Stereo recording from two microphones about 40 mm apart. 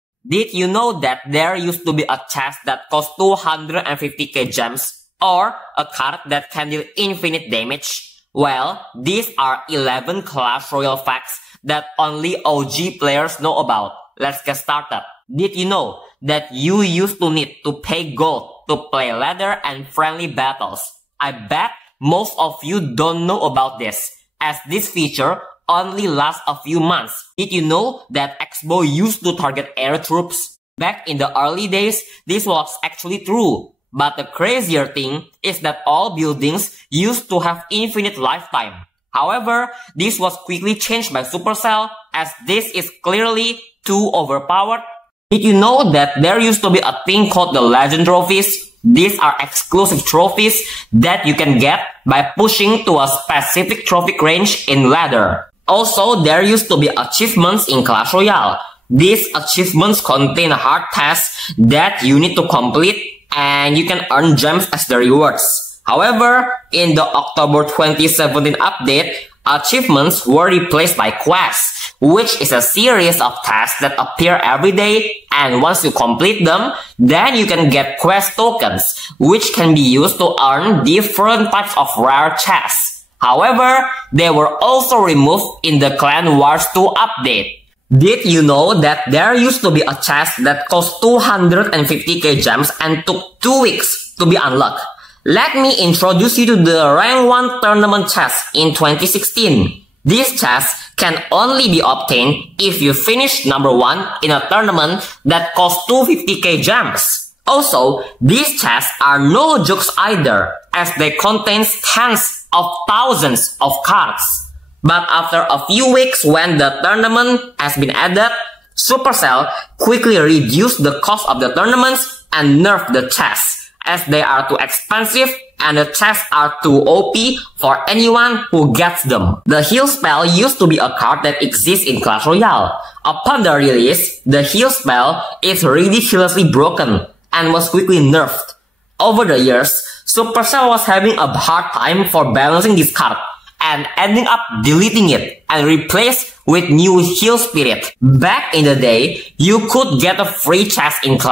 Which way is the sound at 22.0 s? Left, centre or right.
Centre.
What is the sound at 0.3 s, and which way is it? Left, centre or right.
Speech, centre.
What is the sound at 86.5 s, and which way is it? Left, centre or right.
Speech, centre.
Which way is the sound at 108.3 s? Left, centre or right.
Centre.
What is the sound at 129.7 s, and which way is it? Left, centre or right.
Speech, centre.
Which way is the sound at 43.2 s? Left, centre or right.
Centre.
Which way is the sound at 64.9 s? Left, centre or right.
Centre.